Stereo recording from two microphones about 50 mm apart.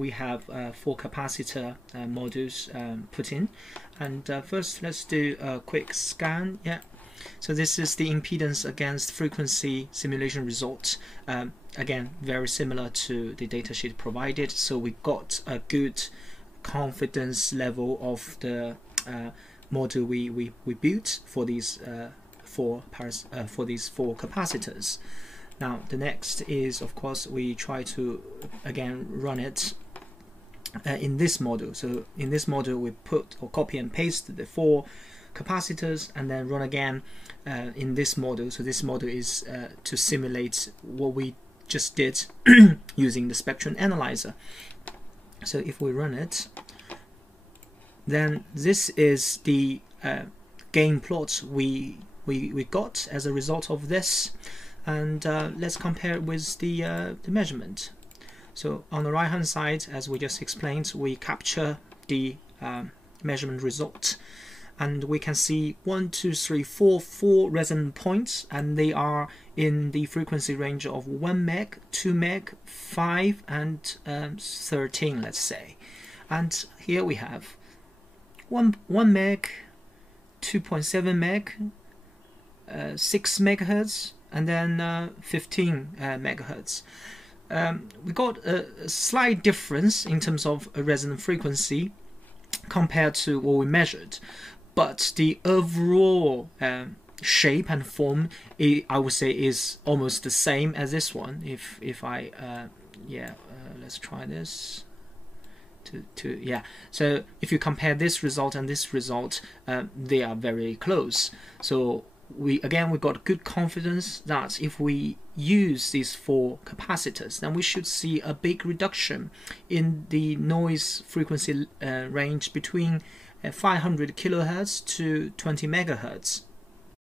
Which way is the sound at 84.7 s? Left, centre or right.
Centre.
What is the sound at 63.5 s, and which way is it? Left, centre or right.
Speech, centre.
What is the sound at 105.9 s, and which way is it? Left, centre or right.
Speech, centre.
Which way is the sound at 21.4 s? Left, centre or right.
Centre.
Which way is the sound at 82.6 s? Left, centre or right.
Centre.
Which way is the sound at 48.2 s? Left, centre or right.
Centre.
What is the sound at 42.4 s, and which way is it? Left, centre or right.
Speech, centre.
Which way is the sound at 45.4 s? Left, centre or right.
Centre.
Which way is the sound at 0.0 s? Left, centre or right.
Centre.